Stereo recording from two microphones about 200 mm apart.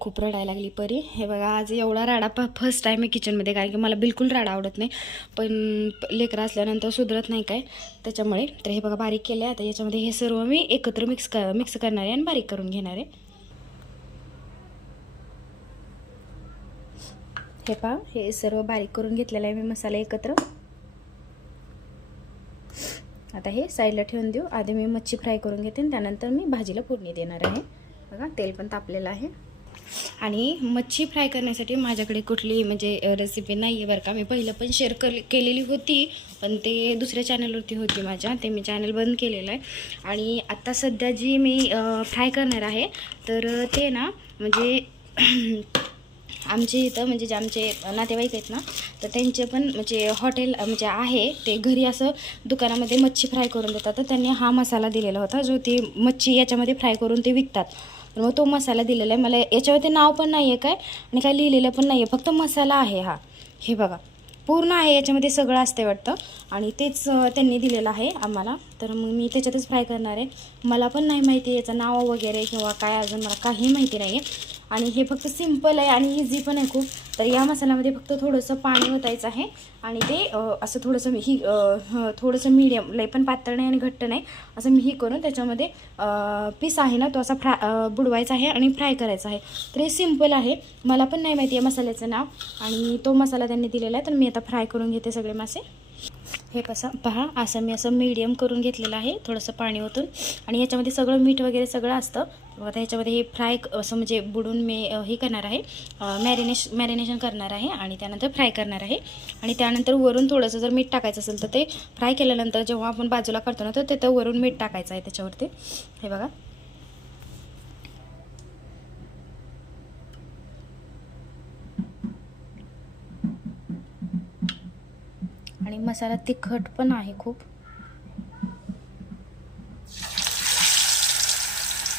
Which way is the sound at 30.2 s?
15° right (ahead or behind).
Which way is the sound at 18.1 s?
25° left (ahead or behind).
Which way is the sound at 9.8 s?
10° right (ahead or behind).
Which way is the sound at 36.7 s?
10° right (ahead or behind).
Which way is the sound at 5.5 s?
5° right (ahead or behind).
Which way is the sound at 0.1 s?
25° right (ahead or behind).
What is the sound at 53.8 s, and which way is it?
A woman's voice, 25° right (ahead or behind).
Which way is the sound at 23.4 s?
15° left (ahead or behind).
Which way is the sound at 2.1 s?
20° right (ahead or behind).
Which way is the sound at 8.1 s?
30° right (ahead or behind).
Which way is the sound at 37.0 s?
20° right (ahead or behind).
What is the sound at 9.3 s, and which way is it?
A woman's voice, 25° right (ahead or behind).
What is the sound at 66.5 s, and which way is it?
Speech, 35° right (ahead or behind).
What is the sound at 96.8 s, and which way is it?
A woman's voice, 15° right (ahead or behind).